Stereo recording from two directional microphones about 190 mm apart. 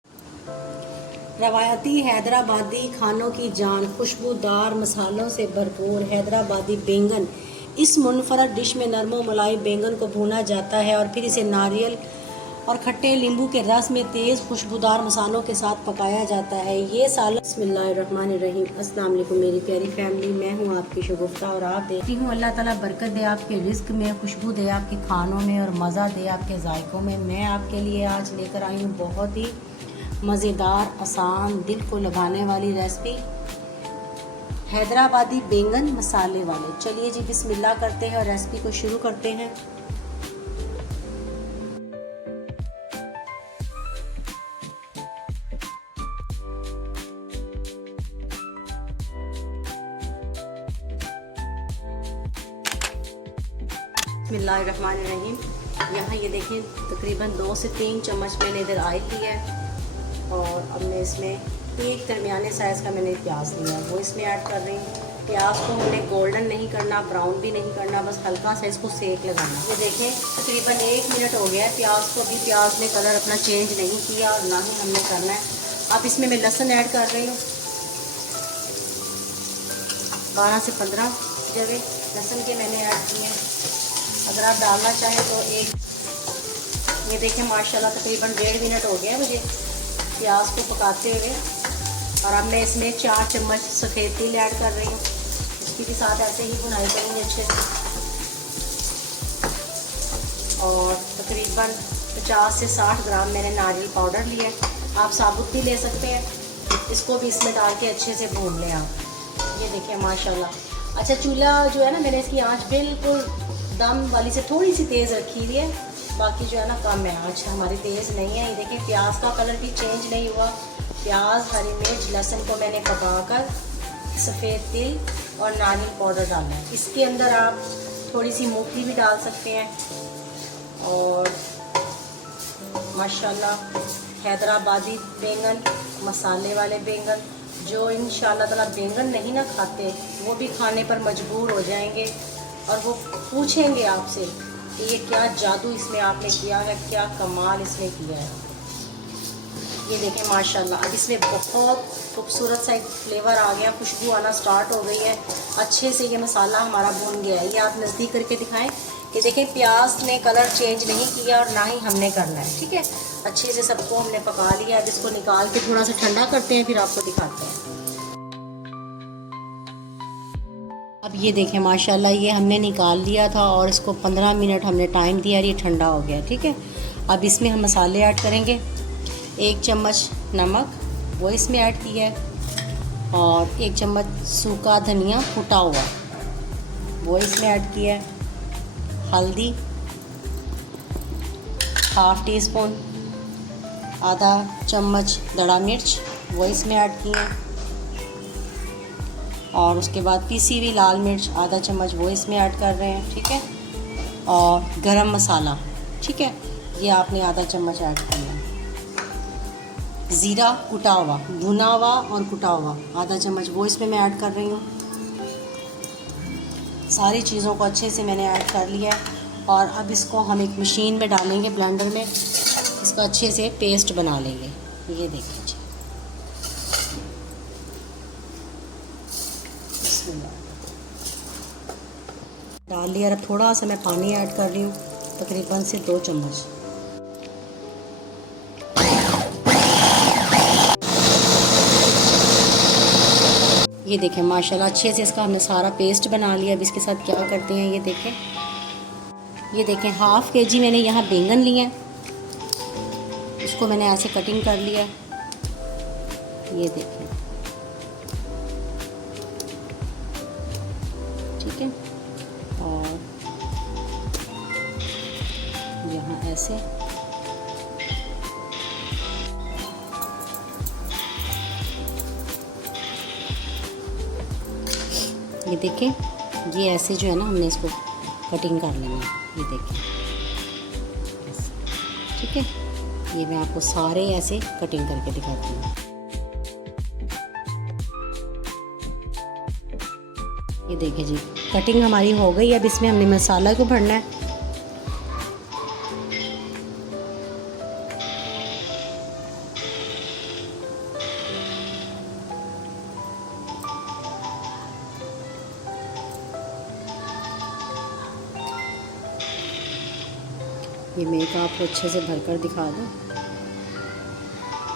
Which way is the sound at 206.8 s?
45° right (ahead or behind).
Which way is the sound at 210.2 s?
40° right (ahead or behind).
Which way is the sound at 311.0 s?
50° right (ahead or behind).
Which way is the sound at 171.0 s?
45° right (ahead or behind).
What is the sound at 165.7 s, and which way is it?
A woman's voice, 70° right (ahead or behind).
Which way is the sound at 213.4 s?
45° right (ahead or behind).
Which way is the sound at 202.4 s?
45° right (ahead or behind).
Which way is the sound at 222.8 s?
45° right (ahead or behind).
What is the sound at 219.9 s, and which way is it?
A woman's voice, 40° right (ahead or behind).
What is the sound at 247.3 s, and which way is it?
A woman's voice, 45° right (ahead or behind).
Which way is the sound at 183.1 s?
40° right (ahead or behind).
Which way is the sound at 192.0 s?
45° right (ahead or behind).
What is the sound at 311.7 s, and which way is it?
Speech, 50° right (ahead or behind).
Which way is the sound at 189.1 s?
45° right (ahead or behind).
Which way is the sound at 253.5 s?
45° right (ahead or behind).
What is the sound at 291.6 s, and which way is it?
Speech, 55° right (ahead or behind).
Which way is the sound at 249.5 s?
50° right (ahead or behind).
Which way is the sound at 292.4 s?
45° right (ahead or behind).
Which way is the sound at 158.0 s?
65° right (ahead or behind).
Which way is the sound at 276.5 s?
40° right (ahead or behind).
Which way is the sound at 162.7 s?
60° right (ahead or behind).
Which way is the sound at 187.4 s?
45° right (ahead or behind).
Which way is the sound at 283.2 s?
40° right (ahead or behind).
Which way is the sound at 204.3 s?
35° right (ahead or behind).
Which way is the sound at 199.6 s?
40° right (ahead or behind).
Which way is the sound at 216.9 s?
50° right (ahead or behind).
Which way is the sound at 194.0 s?
45° right (ahead or behind).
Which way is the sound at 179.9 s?
45° right (ahead or behind).